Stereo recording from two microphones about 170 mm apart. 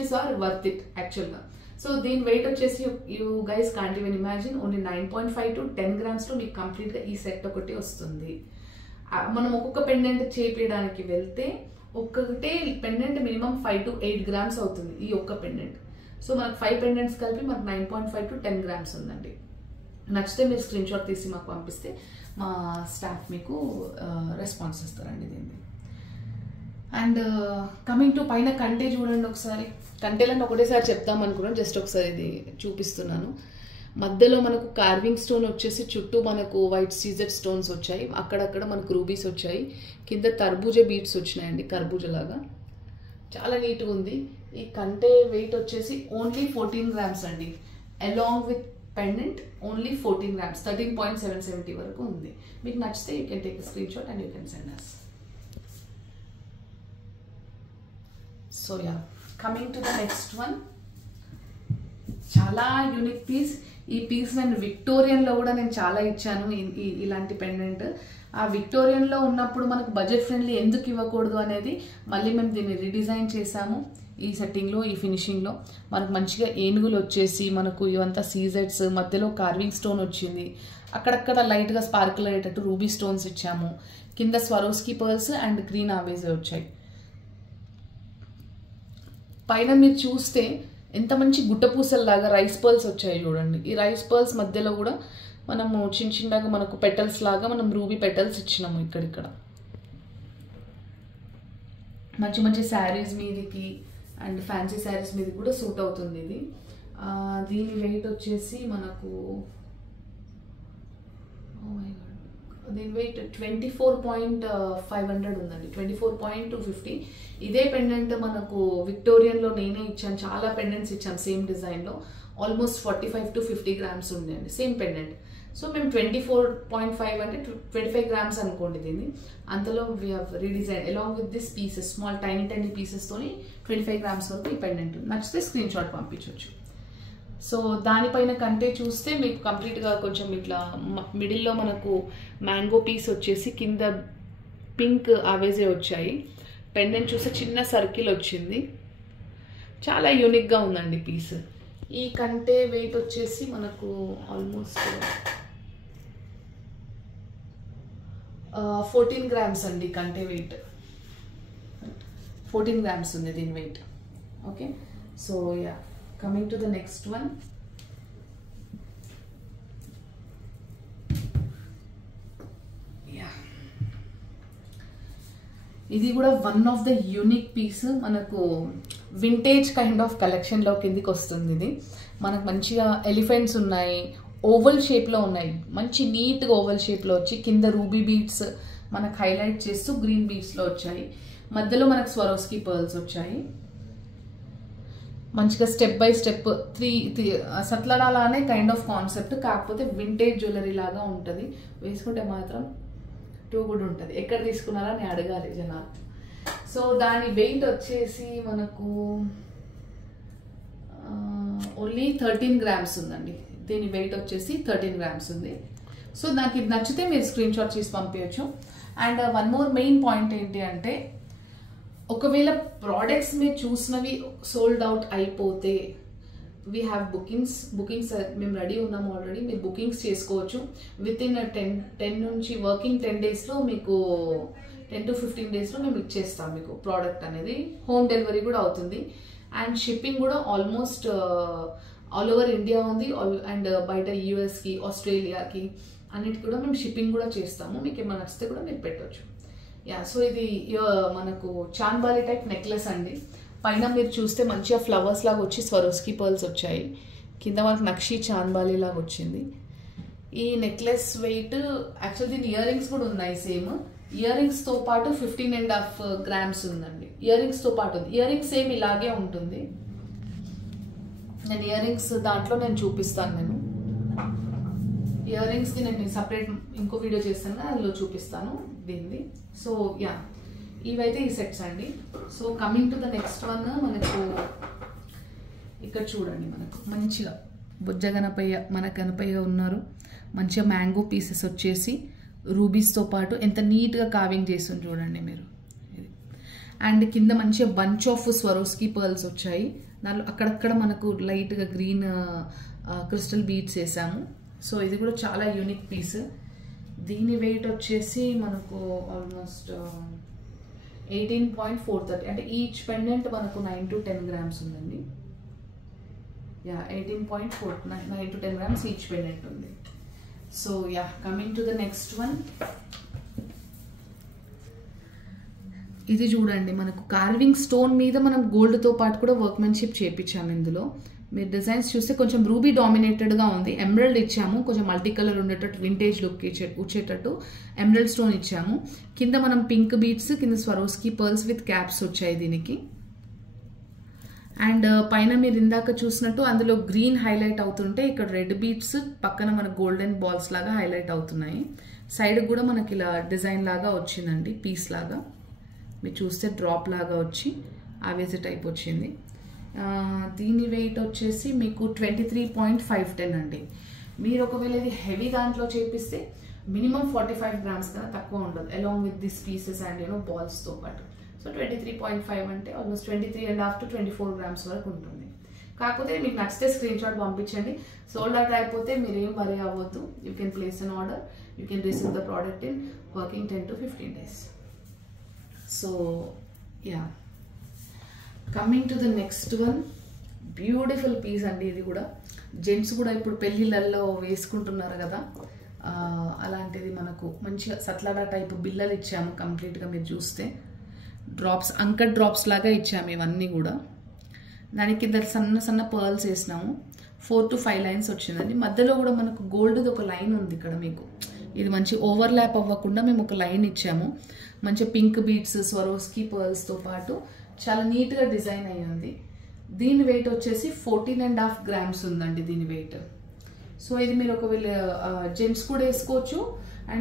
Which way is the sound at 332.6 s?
60° right (ahead or behind).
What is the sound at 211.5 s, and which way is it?
Speech, 5° right (ahead or behind).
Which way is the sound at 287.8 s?
85° right.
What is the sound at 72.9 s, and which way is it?
A woman's voice, 5° left (ahead or behind).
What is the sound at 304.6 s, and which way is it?
A woman's voice, 90° right.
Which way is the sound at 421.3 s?
40° right (ahead or behind).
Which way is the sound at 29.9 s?
35° left (ahead or behind).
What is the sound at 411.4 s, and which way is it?
A woman's voice, 90° right.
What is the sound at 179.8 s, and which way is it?
A woman's voice, 25° left (ahead or behind).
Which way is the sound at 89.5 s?
30° left (ahead or behind).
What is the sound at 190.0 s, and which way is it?
A woman's voice, 5° left (ahead or behind).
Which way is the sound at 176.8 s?
15° right (ahead or behind).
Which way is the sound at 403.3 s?
90° right.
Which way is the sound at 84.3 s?
30° left (ahead or behind).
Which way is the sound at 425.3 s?
30° right (ahead or behind).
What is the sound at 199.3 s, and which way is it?
A woman's voice, centre (ahead or behind).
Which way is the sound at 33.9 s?
45° left (ahead or behind).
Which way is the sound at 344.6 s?
85° right.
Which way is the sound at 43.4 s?
30° left (ahead or behind).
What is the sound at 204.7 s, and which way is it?
A woman's voice, 5° right (ahead or behind).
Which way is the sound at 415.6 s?
75° right (ahead or behind).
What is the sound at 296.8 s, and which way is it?
A woman's voice, 80° right.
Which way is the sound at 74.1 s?
25° left (ahead or behind).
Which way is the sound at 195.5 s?
25° left (ahead or behind).